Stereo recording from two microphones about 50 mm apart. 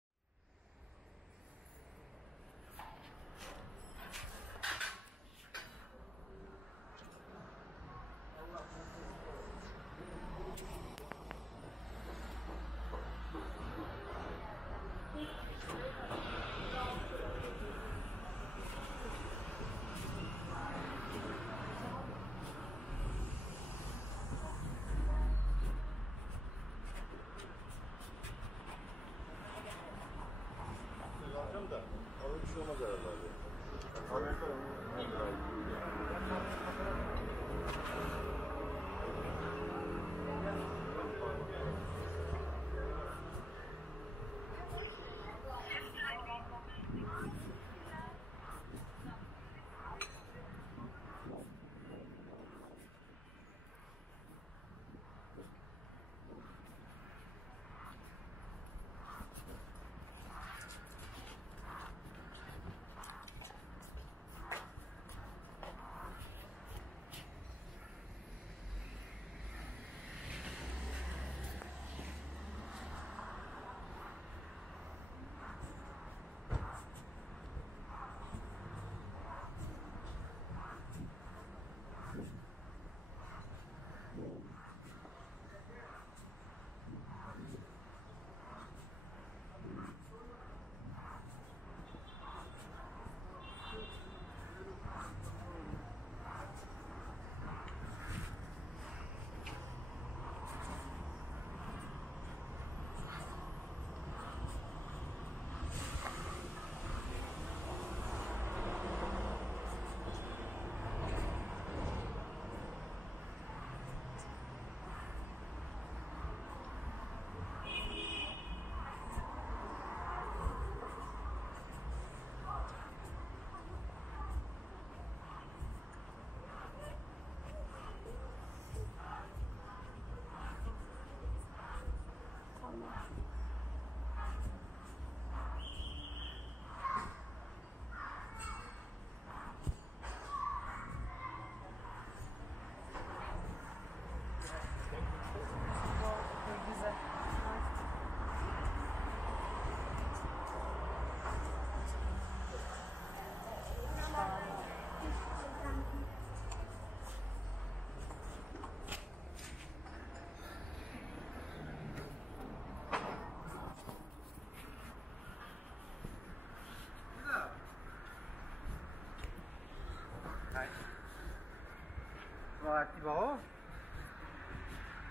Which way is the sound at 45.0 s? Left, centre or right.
Left.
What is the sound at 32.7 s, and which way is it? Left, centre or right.
Vehicle, centre.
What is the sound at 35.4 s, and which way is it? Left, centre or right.
Vehicle, centre.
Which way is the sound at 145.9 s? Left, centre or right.
Right.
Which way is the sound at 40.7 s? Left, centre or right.
Centre.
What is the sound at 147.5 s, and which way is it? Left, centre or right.
Music, centre.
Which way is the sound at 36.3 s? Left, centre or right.
Centre.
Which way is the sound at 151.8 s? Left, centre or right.
Centre.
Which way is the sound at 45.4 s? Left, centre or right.
Left.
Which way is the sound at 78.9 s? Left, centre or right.
Centre.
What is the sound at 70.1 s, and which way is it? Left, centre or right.
Vehicle, centre.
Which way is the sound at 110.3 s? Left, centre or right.
Right.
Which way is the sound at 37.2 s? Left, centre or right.
Centre.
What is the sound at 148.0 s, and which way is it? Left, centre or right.
Vehicle, centre.